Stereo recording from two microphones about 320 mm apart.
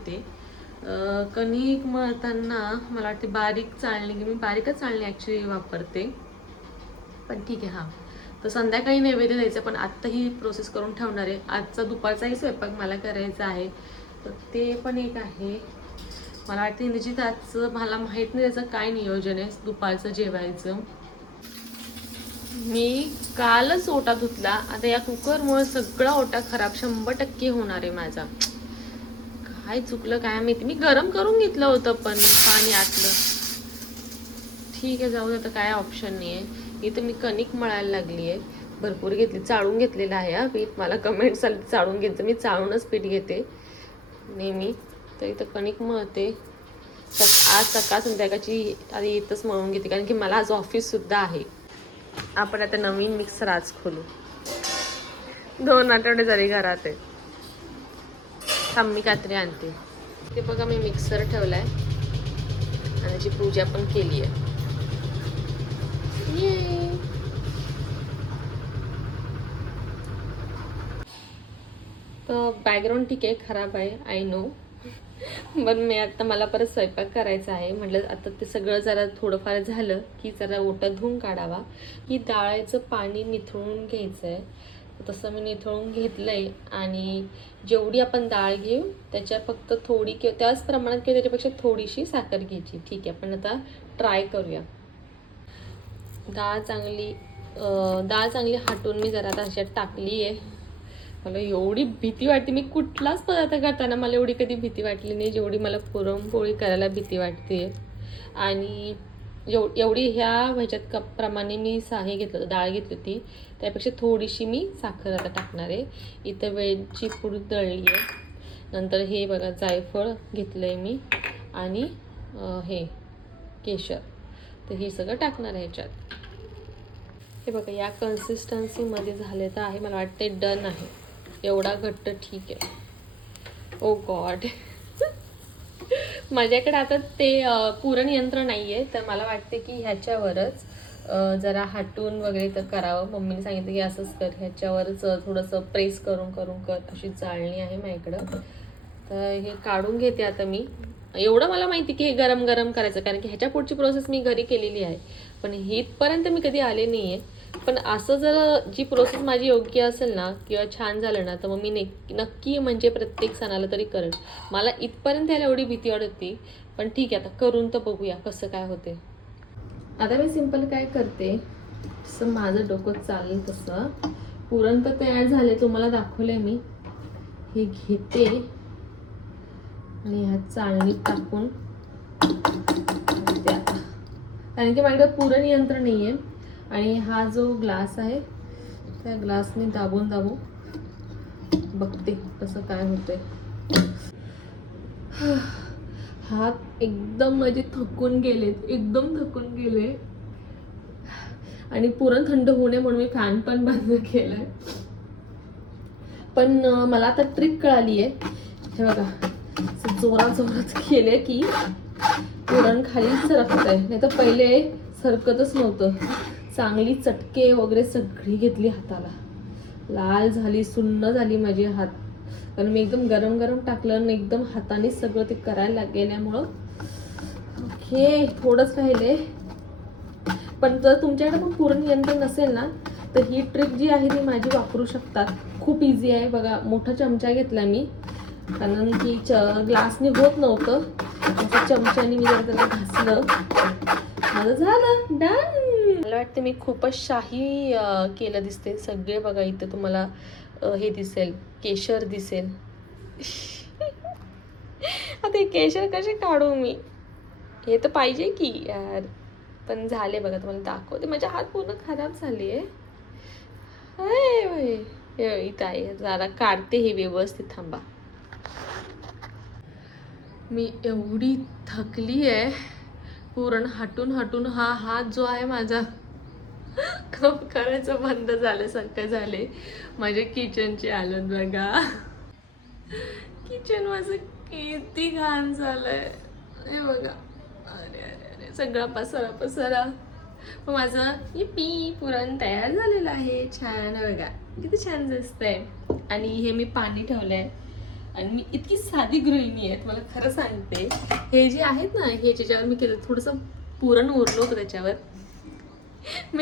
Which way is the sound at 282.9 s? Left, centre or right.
Centre.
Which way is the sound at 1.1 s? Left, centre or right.
Centre.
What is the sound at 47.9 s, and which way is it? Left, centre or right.
A woman's voice, centre.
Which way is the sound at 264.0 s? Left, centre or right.
Centre.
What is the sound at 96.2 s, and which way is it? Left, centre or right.
Speech, centre.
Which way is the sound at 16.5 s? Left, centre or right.
Centre.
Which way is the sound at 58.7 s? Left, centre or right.
Centre.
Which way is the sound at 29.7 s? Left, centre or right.
Centre.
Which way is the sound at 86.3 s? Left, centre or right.
Centre.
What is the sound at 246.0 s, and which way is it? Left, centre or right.
A woman's voice, centre.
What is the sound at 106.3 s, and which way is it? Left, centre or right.
A woman's voice, centre.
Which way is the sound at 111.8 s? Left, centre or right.
Centre.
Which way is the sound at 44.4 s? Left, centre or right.
Centre.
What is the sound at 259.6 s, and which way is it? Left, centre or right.
A woman's voice, centre.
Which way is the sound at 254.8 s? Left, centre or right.
Centre.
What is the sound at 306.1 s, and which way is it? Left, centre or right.
A woman's voice, centre.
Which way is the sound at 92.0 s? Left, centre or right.
Right.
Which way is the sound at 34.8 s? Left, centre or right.
Centre.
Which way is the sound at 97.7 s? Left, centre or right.
Centre.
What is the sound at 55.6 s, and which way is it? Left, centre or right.
A woman's voice, centre.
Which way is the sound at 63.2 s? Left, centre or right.
Centre.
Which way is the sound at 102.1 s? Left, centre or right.
Centre.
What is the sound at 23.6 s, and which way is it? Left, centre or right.
A woman's voice, centre.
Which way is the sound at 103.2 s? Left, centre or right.
Centre.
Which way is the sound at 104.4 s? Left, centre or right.
Centre.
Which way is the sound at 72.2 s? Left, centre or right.
Centre.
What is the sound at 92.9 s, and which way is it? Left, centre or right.
A woman's voice, centre.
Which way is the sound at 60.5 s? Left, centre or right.
Centre.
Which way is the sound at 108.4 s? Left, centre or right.
Centre.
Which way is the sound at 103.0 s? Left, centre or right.
Centre.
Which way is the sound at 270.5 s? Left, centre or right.
Centre.